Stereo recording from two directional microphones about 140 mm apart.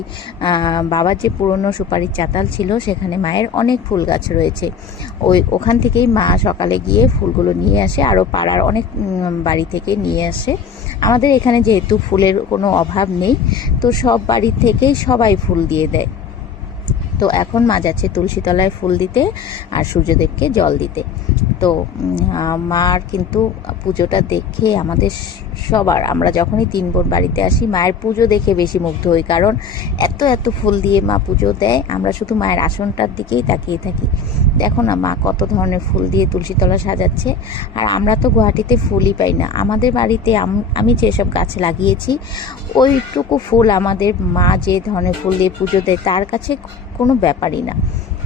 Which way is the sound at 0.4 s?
30° left (ahead or behind).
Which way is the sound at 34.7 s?
25° left (ahead or behind).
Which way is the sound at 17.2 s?
25° left (ahead or behind).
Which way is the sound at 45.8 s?
35° left (ahead or behind).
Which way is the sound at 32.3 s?
30° left (ahead or behind).